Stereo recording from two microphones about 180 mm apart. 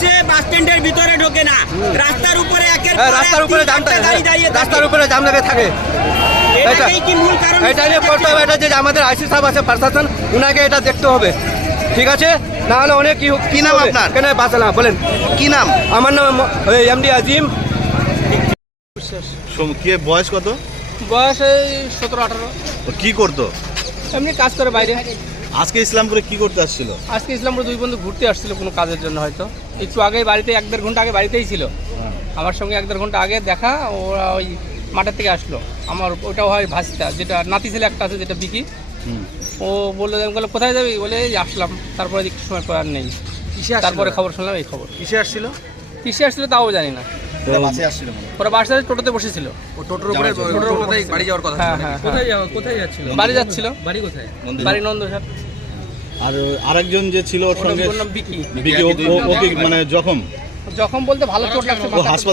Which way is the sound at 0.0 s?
80° left.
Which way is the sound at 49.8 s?
20° right (ahead or behind).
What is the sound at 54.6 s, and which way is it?
Speech, 10° right (ahead or behind).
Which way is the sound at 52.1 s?
80° left.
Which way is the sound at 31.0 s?
40° right (ahead or behind).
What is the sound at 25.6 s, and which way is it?
Speech, 40° right (ahead or behind).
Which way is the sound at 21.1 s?
25° right (ahead or behind).